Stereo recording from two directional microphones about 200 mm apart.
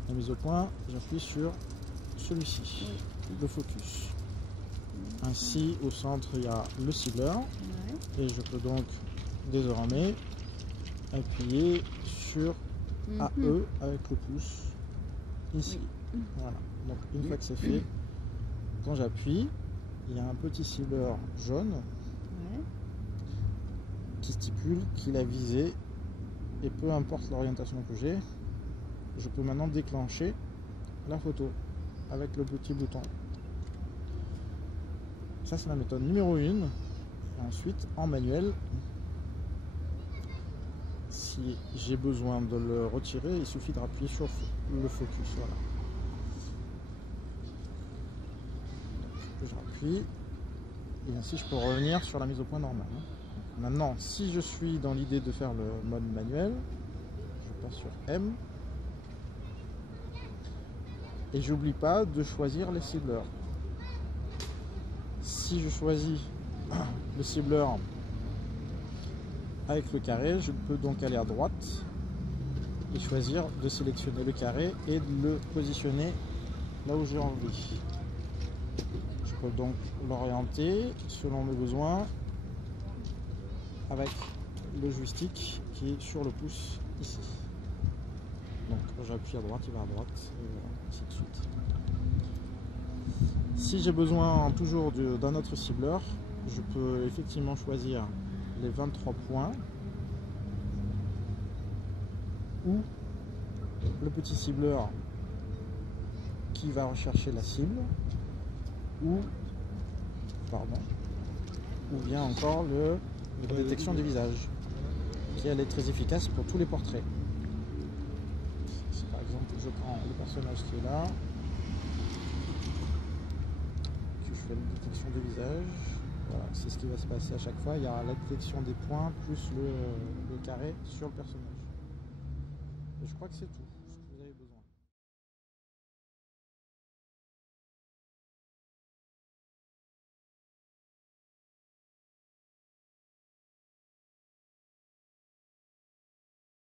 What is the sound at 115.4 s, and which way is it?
Speech, 25° left (ahead or behind).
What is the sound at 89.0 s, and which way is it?
Speech, 30° left (ahead or behind).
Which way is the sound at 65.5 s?
25° left (ahead or behind).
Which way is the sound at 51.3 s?
20° left (ahead or behind).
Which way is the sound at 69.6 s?
25° left (ahead or behind).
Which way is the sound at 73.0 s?
25° left (ahead or behind).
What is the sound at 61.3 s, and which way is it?
Speech, 25° left (ahead or behind).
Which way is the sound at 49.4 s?
25° left (ahead or behind).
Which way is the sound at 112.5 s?
25° left (ahead or behind).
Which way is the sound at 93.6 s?
30° left (ahead or behind).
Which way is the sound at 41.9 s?
25° left (ahead or behind).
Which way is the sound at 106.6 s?
25° left (ahead or behind).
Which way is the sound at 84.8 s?
30° left (ahead or behind).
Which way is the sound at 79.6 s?
20° left (ahead or behind).